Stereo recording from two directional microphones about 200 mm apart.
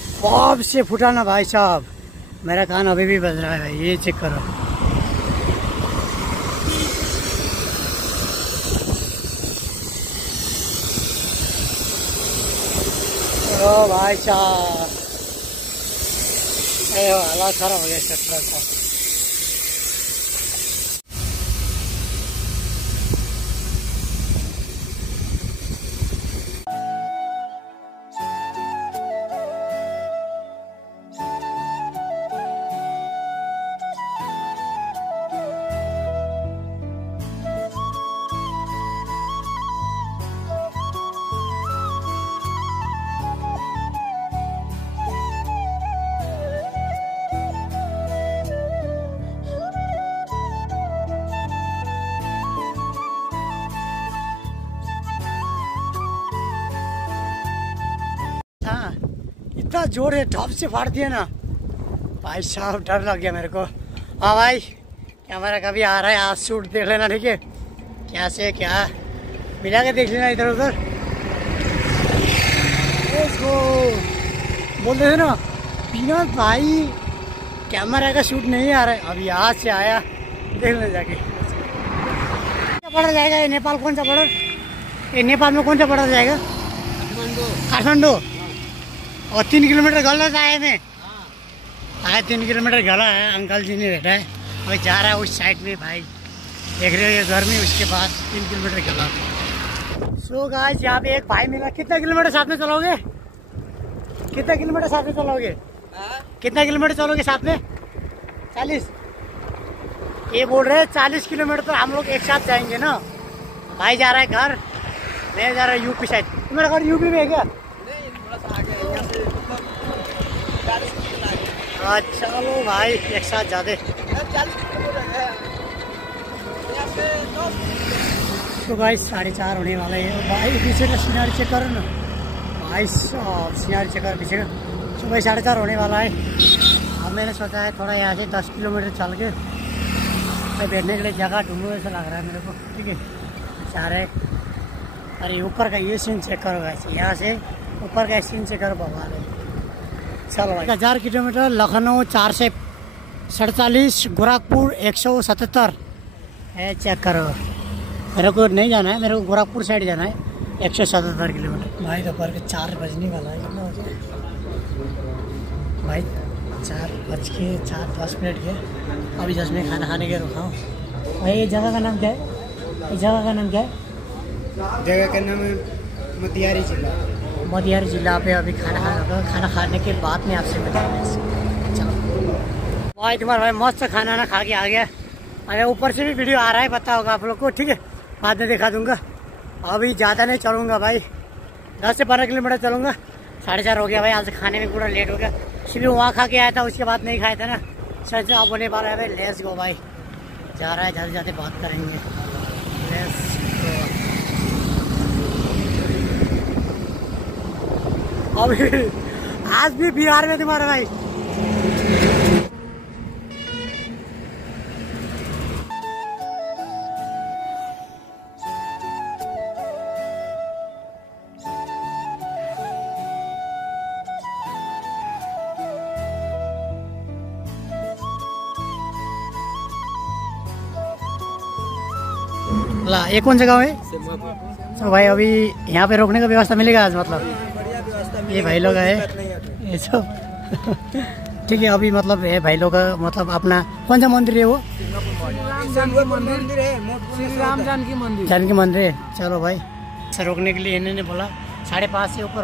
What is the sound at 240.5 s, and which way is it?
Speech, 5° left (ahead or behind).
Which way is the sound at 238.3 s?
5° left (ahead or behind).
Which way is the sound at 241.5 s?
15° left (ahead or behind).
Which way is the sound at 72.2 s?
45° left (ahead or behind).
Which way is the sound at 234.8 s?
10° left (ahead or behind).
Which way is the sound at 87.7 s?
5° left (ahead or behind).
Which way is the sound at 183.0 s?
5° left (ahead or behind).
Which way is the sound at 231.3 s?
Centre (ahead or behind).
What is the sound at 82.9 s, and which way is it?
Speech, 15° left (ahead or behind).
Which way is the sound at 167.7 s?
5° left (ahead or behind).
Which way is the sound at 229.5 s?
Centre (ahead or behind).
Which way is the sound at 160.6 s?
25° right (ahead or behind).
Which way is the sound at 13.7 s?
15° right (ahead or behind).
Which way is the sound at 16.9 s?
Centre (ahead or behind).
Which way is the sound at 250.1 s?
Centre (ahead or behind).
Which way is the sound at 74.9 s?
Centre (ahead or behind).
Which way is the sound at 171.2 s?
10° left (ahead or behind).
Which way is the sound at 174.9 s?
40° left (ahead or behind).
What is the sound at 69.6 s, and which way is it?
Speech, centre (ahead or behind).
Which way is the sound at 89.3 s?
10° left (ahead or behind).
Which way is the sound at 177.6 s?
5° left (ahead or behind).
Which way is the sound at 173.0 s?
10° left (ahead or behind).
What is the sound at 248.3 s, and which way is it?
Speech, 20° left (ahead or behind).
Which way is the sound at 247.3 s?
Centre (ahead or behind).